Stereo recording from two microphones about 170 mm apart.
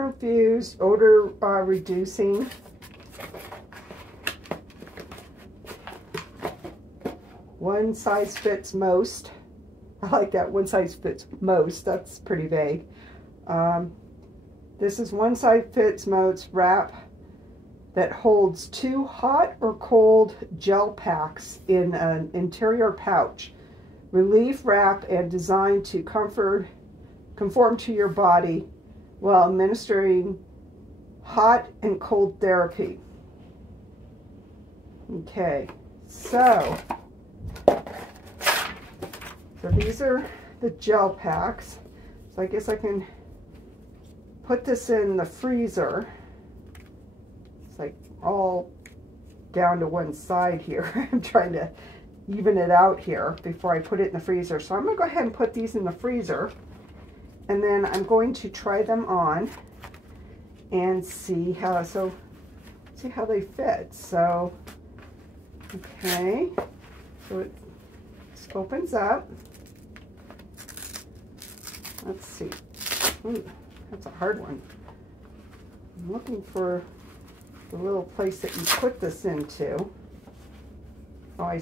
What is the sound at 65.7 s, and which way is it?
Speech, 5° right (ahead or behind).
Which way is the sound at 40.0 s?
20° right (ahead or behind).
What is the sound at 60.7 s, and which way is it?
Speech, 15° right (ahead or behind).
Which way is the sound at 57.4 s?
20° right (ahead or behind).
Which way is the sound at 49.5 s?
20° right (ahead or behind).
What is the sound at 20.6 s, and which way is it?
A woman's voice, 20° right (ahead or behind).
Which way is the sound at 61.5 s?
15° right (ahead or behind).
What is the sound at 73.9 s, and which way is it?
Speech, 15° right (ahead or behind).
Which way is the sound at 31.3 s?
20° right (ahead or behind).